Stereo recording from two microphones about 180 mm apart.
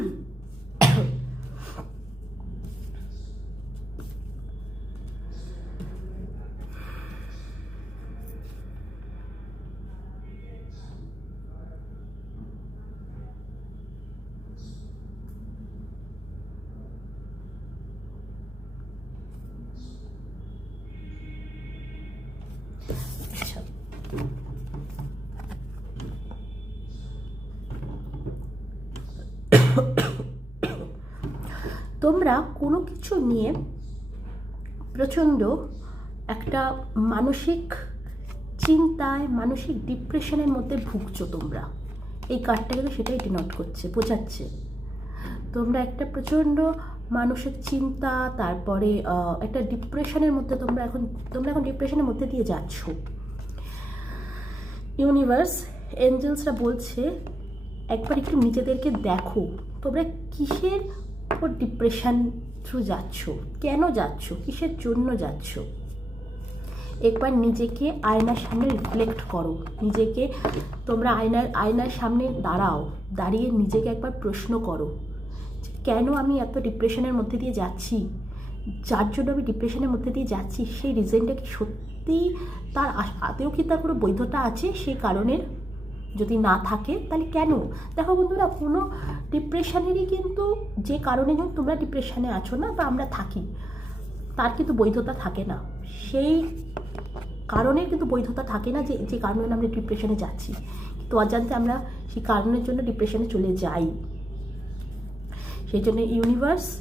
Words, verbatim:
তোমরা কোনো কিছু নিয়ে প্রচণ্ড একটা মানসিক চিন্তায়, মানসিক ডিপ্রেশনের মধ্যে ভুগছো তোমরা। এই কার্ডটাকে সেটাই ডিনোট করছে, বোঝাচ্ছে তোমরা একটা প্রচণ্ড মানসিক চিন্তা, তারপরে একটা ডিপ্রেশনের মধ্যে তোমরা এখন তোমরা এখন ডিপ্রেশনের মধ্যে দিয়ে যাচ্ছ। ইউনিভার্স, এঞ্জেলসরা বলছে একবার একটু নিজেদেরকে দেখো, তোমরা কিসের ওপর ডিপ্রেশন থ্রু যাচ্ছ, কেন যাচ্ছ, কিসের জন্য যাচ্ছ। একবার নিজেকে আয়নার সামনে রিফ্লেক্ট করো, নিজেকে তোমরা আয়নার আয়নার সামনে দাঁড়াও, দাঁড়িয়ে নিজেকে একবার প্রশ্ন করো কেন আমি এত ডিপ্রেশনের মধ্যে দিয়ে যাচ্ছি, যার জন্য আমি ডিপ্রেশনের মধ্যে দিয়ে যাচ্ছি সেই রিজনটা কি সত্যি, তার আদেও কি তার কোনো বৈধতা আছে সেই কারণের? যদি না থাকে তাহলে কেন? দেখো বন্ধুরা, কোনো ডিপ্রেশনেরই কিন্তু যে কারণে যখন তোমরা ডিপ্রেশনে আছো না বা আমরা থাকি, তার কিন্তু বৈধতা থাকে না, সেই কারণের কিন্তু বৈধতা থাকে না যে যে কারণে আমরা ডিপ্রেশনে যাচ্ছি, কিন্তু অজান্তে আমরা সেই কারণের জন্য ডিপ্রেশনে চলে যাই। সেই জন্য ইউনিভার্স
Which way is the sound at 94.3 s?
10° right (ahead or behind).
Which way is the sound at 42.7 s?
10° right (ahead or behind).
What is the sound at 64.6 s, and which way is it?
A woman's voice, centre (ahead or behind).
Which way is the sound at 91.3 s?
15° right (ahead or behind).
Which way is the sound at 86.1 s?
15° right (ahead or behind).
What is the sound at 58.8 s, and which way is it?
A woman's voice, centre (ahead or behind).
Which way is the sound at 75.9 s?
10° right (ahead or behind).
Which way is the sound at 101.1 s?
15° right (ahead or behind).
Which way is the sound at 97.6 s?
Centre (ahead or behind).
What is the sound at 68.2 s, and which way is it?
A woman's voice, 10° right (ahead or behind).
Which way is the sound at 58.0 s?
15° right (ahead or behind).